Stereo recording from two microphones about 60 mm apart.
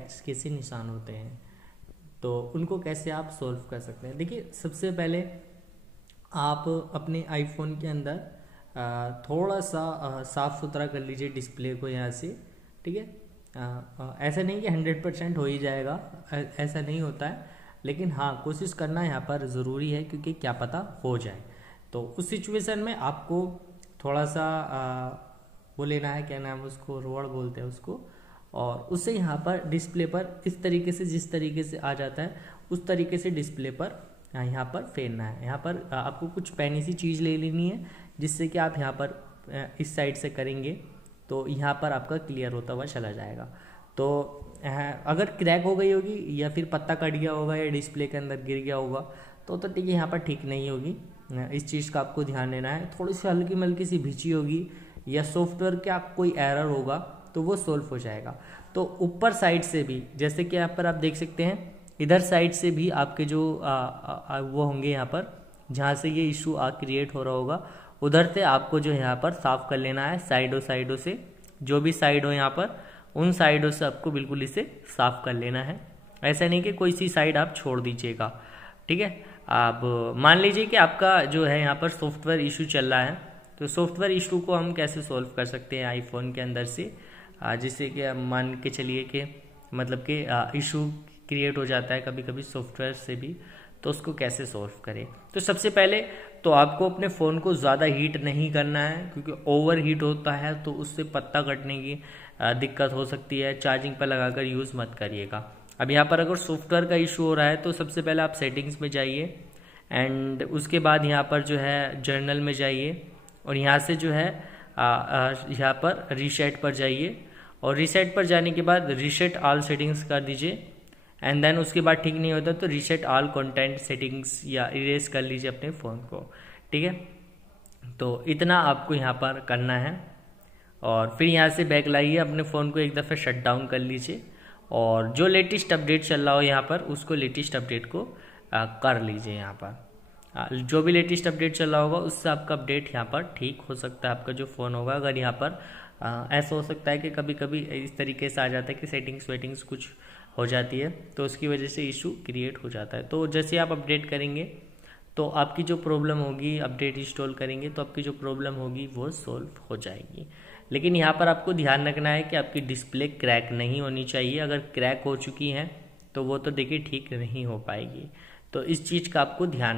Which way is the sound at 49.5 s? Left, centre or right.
Right.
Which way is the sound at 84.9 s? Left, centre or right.
Right.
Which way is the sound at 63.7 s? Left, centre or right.
Right.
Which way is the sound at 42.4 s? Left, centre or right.
Right.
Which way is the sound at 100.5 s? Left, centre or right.
Right.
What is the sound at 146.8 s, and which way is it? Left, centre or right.
A man's voice, right.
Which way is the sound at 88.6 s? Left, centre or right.
Right.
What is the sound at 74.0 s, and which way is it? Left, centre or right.
Speech, right.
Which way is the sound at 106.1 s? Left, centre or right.
Right.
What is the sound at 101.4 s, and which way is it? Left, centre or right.
A man's voice, right.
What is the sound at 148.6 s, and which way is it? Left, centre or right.
A man's voice, right.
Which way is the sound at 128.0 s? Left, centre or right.
Right.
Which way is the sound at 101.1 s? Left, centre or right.
Right.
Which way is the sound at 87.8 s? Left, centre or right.
Right.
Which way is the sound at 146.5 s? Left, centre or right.
Right.